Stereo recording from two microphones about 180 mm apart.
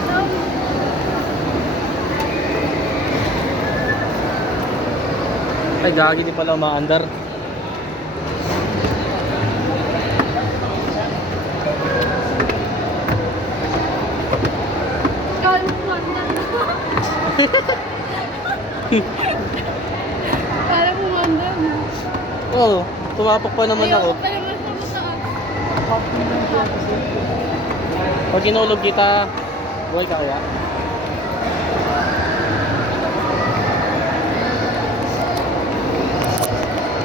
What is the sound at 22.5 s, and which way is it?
Speech, 20° left (ahead or behind).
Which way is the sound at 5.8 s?
20° left (ahead or behind).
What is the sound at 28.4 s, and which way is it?
Speech, 30° left (ahead or behind).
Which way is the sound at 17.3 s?
25° left (ahead or behind).